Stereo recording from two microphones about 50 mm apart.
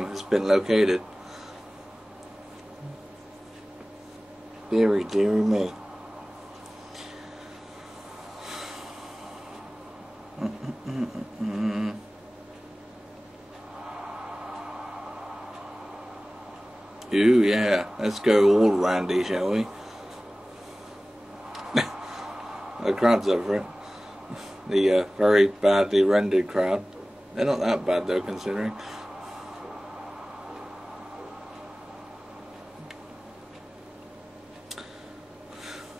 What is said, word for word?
has been located. Deary, deary me. Mm-mm-mm-mm. Ooh, yeah. Let's go all Randy, shall we? The crowd's over it. The uh, very badly rendered crowd. They're not that bad though, considering.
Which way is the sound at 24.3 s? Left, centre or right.
Centre.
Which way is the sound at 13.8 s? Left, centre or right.
Centre.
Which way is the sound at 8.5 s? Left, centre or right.
Centre.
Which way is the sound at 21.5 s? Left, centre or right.
Centre.